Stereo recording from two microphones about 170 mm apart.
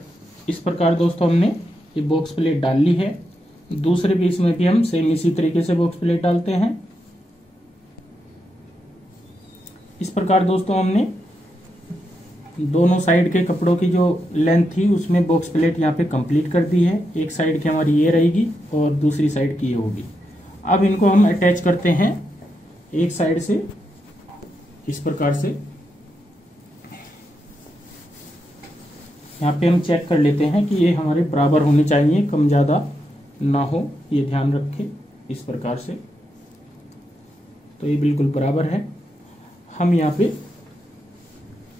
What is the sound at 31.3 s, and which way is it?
Speech, 40° left (ahead or behind).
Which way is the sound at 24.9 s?
50° left (ahead or behind).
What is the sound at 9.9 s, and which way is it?
Speech, 40° left (ahead or behind).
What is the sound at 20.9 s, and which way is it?
Speech, 45° left (ahead or behind).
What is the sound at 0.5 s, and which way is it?
Speech, 40° left (ahead or behind).